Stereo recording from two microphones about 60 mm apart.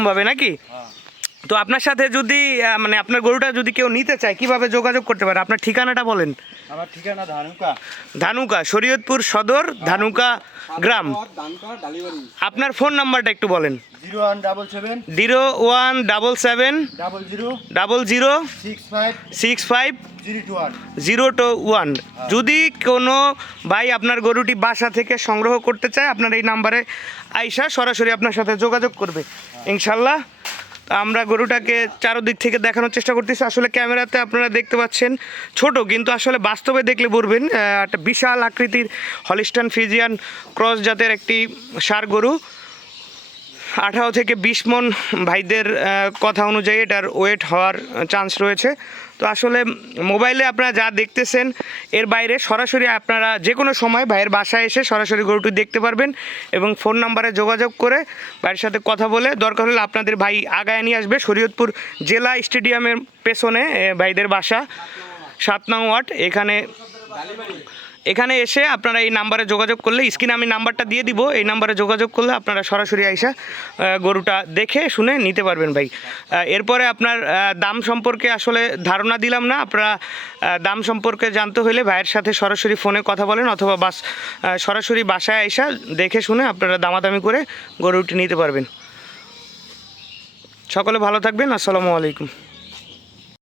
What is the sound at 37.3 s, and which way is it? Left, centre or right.
Speech, centre.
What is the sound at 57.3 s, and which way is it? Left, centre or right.
A man's voice, right.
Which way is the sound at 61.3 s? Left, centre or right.
Right.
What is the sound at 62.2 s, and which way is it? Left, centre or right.
Speech, right.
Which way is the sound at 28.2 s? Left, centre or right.
Right.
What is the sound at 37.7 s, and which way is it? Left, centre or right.
Speech, centre.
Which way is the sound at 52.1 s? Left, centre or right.
Right.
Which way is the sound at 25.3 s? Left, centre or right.
Right.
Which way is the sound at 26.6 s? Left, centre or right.
Centre.